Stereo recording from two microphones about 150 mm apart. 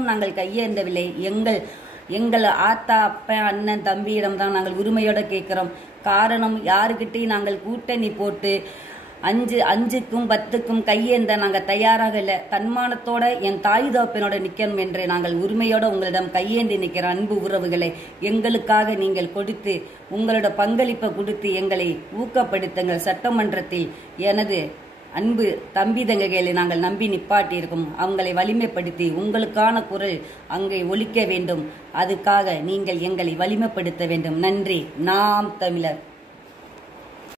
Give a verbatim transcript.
நாங்கள் கையேந்தவில்லை. எங்கள் எங்கள் ஆத்தா அப்பா அண்ணன் தம்பியிடம் தான் நாங்கள் உரிமையோடு கேட்குறோம். காரணம், யாருக்கிட்டையும் நாங்கள் கூட்டணி போட்டு அஞ்சு அஞ்சுக்கும் பத்துக்கும் கையேந்த நாங்கள் தயாராக இல்லை. தன்மானத்தோட என் தாய் தகப்பனோட நிற்கணும் என்று நாங்கள் உரிமையோட உங்களிடம் கையேந்தி நிற்கிற அன்பு உறவுகளை எங்களுக்காக நீங்கள் கொடுத்து உங்களோட பங்களிப்பை கொடுத்து எங்களை ஊக்கப்படுத்துங்கள். சட்டமன்றத்தில் எனது அன்பு தம்பி தங்கைகளை நாங்கள் நம்பி நிப்பாட்டி இருக்கோம். அவங்களை வலிமைப்படுத்தி உங்களுக்கான குரல் அங்கே ஒலிக்க வேண்டும். அதுக்காக நீங்கள் எங்களை வலிமைப்படுத்த வேண்டும். நன்றி. நாம் தமிழர்.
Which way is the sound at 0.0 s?
15° right (ahead or behind).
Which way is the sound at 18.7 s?
15° right (ahead or behind).